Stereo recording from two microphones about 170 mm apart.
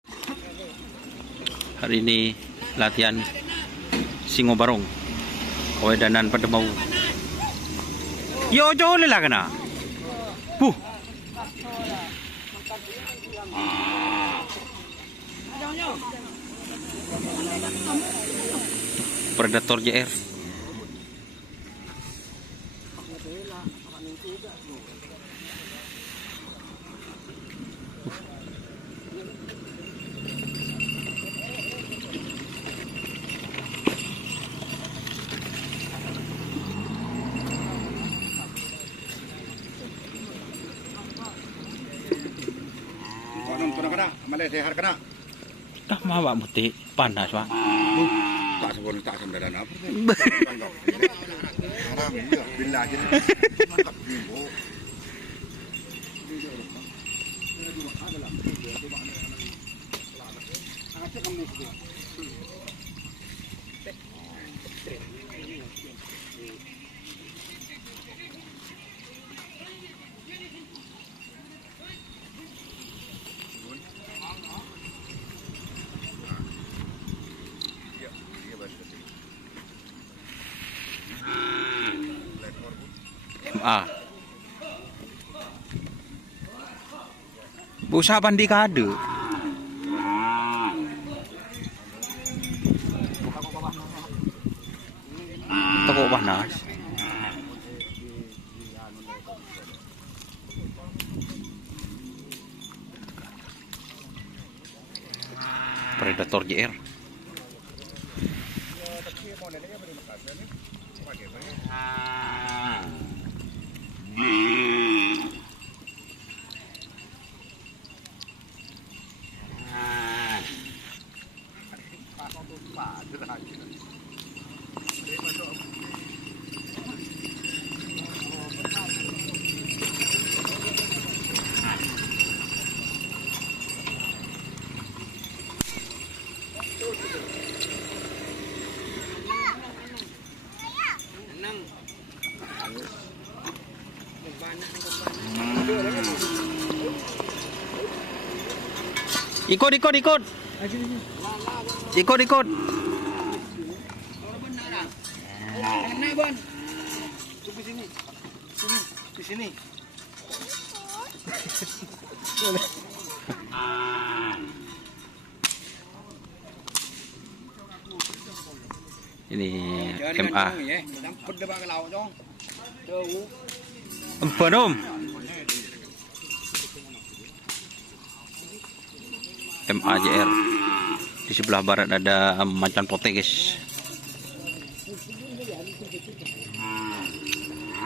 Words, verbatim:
Hari ini latihan Singo Barong. Kawedanan pada mau. Yo jole lah kena. Puh. Predator J R. Sehat kena. Dah mawa muti panas pak. Tak sebut tak sembaran apa. Haram ya billah aja. Ah, busa bandi kada. Toko panas. Predator J R. Ikut, ikut, ikut. Ikut, ikut. Mana Bon? Tunggu sini. Sini, di sini. Ini M A. Empat om. M A J R. Di sebelah barat ada macan pote guys.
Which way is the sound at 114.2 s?
75° left (ahead or behind).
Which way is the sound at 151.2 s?
30° left (ahead or behind).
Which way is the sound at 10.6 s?
5° left (ahead or behind).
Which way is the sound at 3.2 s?
45° left (ahead or behind).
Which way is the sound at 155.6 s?
50° left (ahead or behind).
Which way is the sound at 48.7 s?
90° left.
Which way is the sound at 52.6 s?
60° left (ahead or behind).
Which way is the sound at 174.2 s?
15° right (ahead or behind).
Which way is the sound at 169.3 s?
5° left (ahead or behind).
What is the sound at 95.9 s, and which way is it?
Sheep, 20° left (ahead or behind).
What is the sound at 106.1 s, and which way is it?
Speech, 10° left (ahead or behind).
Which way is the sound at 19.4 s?
Centre (ahead or behind).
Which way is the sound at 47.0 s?
35° left (ahead or behind).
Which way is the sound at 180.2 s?
60° left (ahead or behind).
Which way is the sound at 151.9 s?
20° left (ahead or behind).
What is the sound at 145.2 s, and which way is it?
Livestock, 55° left (ahead or behind).